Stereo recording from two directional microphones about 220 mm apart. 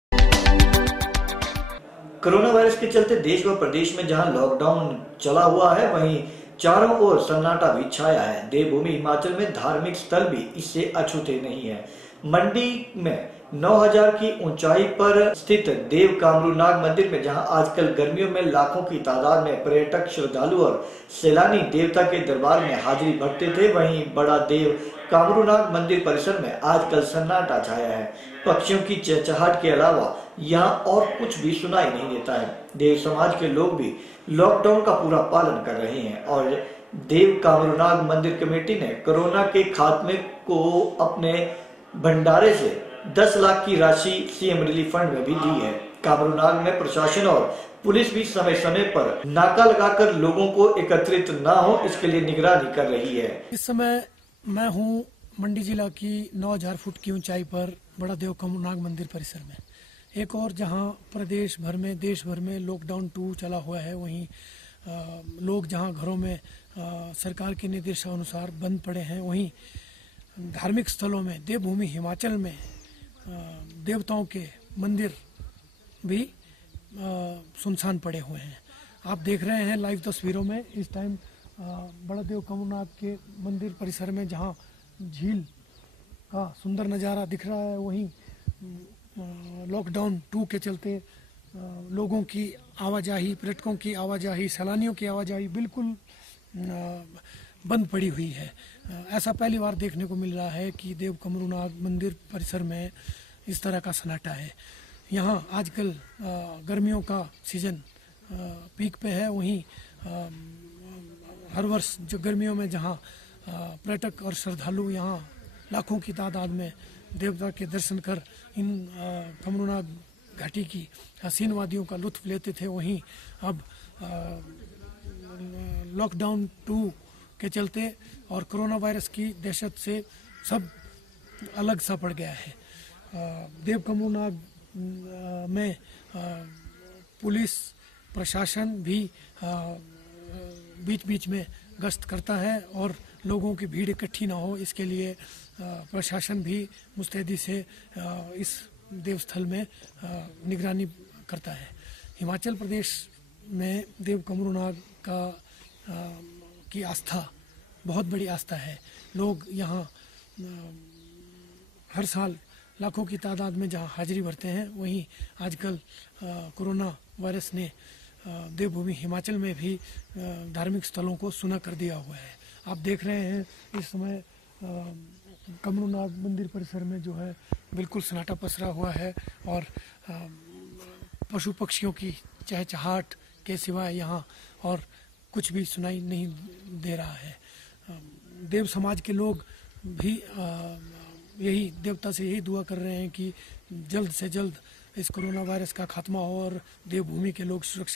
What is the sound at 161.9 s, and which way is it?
Speech, 40° left (ahead or behind).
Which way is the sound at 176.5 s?
25° left (ahead or behind).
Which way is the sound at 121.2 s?
30° left (ahead or behind).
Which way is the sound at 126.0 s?
35° left (ahead or behind).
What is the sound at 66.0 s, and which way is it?
Speech, 35° left (ahead or behind).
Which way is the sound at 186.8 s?
35° left (ahead or behind).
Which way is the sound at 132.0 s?
40° left (ahead or behind).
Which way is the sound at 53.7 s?
30° left (ahead or behind).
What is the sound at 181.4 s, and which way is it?
Speech, 25° left (ahead or behind).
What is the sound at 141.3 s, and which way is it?
Speech, 35° left (ahead or behind).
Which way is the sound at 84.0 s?
30° left (ahead or behind).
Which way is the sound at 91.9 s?
25° left (ahead or behind).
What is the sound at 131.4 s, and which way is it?
A man's voice, 35° left (ahead or behind).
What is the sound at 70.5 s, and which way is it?
Speech, 30° left (ahead or behind).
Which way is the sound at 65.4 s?
35° left (ahead or behind).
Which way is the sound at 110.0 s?
35° left (ahead or behind).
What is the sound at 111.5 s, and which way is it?
A man's voice, 35° left (ahead or behind).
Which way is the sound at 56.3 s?
30° left (ahead or behind).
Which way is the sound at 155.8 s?
40° left (ahead or behind).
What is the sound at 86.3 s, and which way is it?
Speech, 25° left (ahead or behind).